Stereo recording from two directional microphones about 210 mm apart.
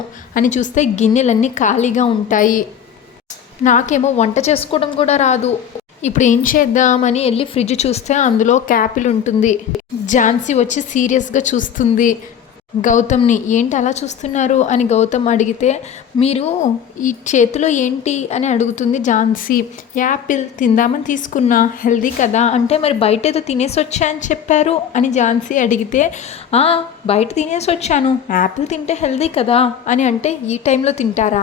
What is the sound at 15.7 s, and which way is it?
A woman's voice, 30° left (ahead or behind).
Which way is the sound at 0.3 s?
35° left (ahead or behind).